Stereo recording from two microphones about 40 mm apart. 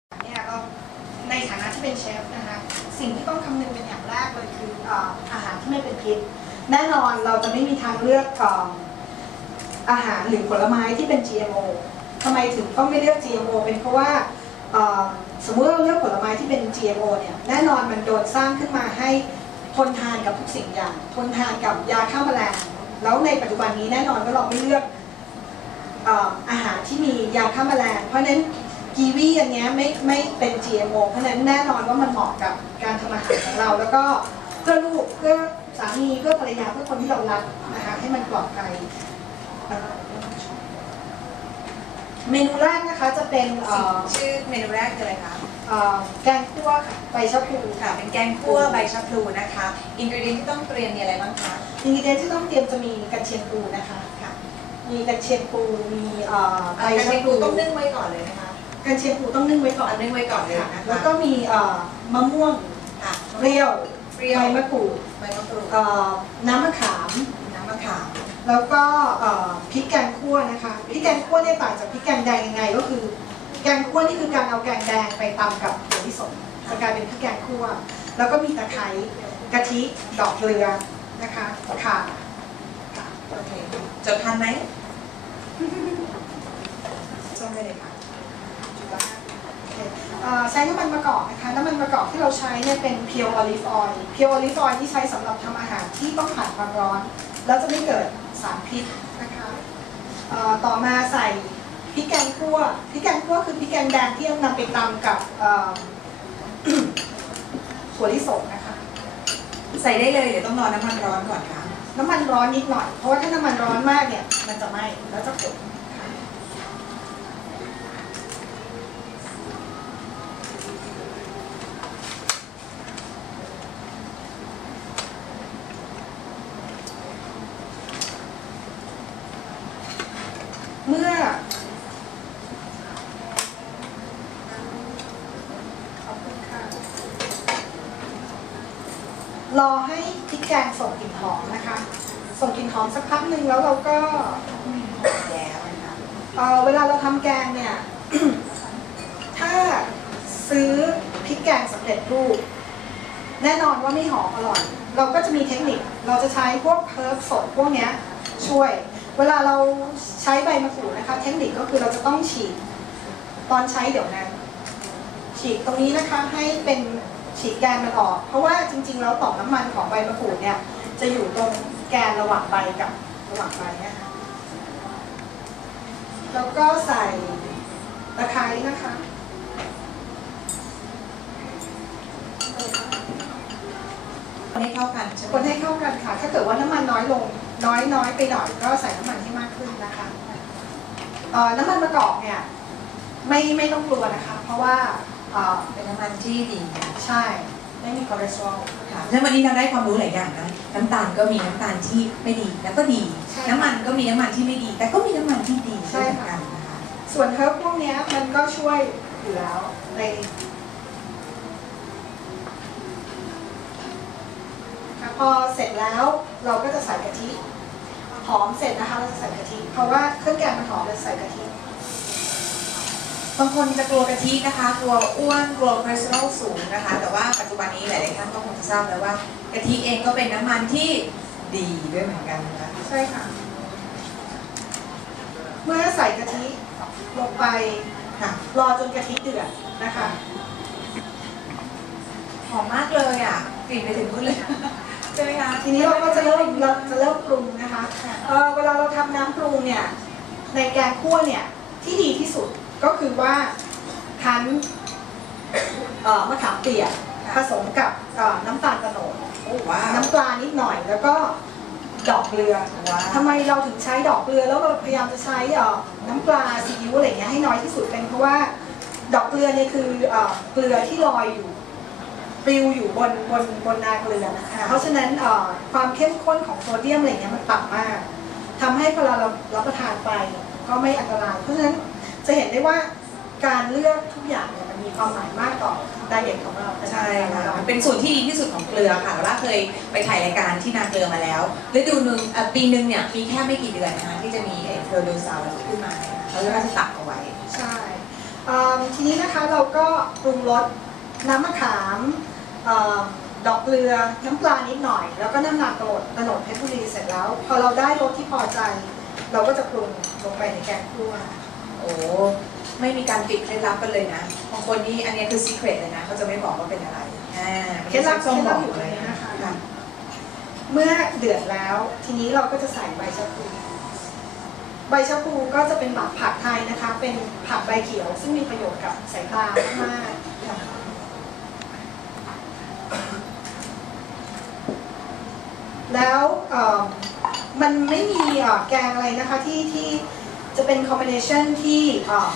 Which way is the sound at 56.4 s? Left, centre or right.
Centre.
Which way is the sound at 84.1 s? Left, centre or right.
Right.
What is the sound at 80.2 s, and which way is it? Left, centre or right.
A woman's voice, centre.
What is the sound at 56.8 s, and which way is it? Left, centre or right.
A woman's voice, centre.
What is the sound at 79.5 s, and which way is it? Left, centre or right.
A woman's voice, right.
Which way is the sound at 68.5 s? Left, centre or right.
Centre.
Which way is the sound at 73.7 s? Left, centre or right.
Right.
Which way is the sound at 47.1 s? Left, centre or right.
Right.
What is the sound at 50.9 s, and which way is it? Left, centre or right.
Speech, centre.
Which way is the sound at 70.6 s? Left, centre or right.
Centre.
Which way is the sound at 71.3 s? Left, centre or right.
Centre.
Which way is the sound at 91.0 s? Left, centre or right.
Centre.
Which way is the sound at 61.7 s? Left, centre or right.
Centre.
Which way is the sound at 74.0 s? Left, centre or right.
Centre.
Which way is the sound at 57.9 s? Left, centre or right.
Centre.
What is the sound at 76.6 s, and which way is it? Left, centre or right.
A woman's voice, centre.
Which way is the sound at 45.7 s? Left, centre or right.
Centre.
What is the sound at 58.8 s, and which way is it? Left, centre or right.
A woman's voice, centre.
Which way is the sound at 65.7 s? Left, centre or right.
Centre.